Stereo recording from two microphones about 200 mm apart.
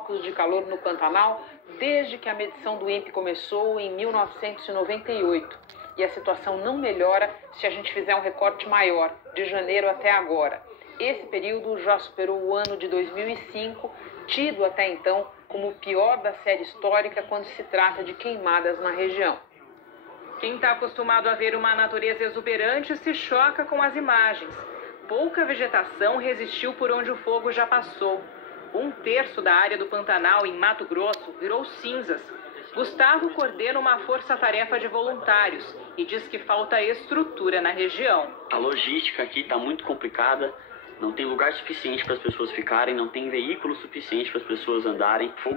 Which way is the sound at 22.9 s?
40° left (ahead or behind).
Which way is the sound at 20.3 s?
40° left (ahead or behind).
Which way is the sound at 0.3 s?
40° left (ahead or behind).